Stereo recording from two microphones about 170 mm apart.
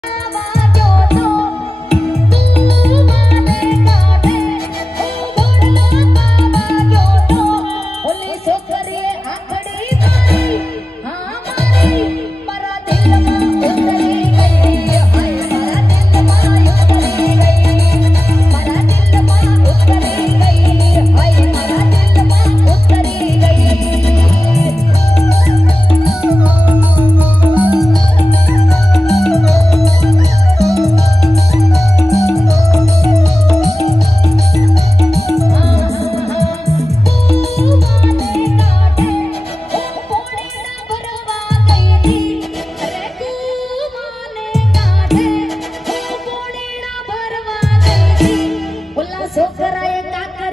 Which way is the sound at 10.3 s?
65° left (ahead or behind).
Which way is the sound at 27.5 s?
10° right (ahead or behind).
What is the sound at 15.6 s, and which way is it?
Music, 65° left (ahead or behind).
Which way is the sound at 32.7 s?
Centre (ahead or behind).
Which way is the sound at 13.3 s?
35° left (ahead or behind).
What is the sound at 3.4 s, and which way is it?
Music, 10° left (ahead or behind).